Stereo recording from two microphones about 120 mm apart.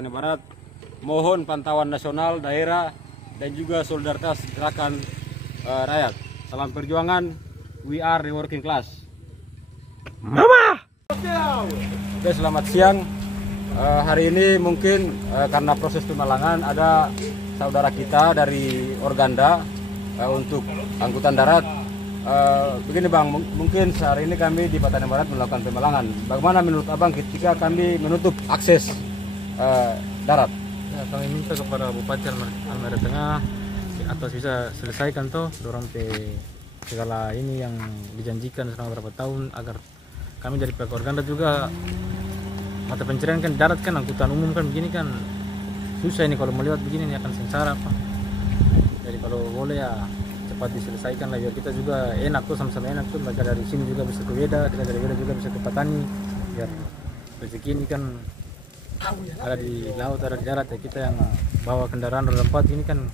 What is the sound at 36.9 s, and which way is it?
Speech, 10° left (ahead or behind).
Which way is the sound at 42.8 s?
Centre (ahead or behind).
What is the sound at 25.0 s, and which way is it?
Speech, 35° left (ahead or behind).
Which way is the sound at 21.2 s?
25° left (ahead or behind).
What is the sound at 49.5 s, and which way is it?
Speech, centre (ahead or behind).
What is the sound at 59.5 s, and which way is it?
Speech, 5° right (ahead or behind).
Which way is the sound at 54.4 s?
5° right (ahead or behind).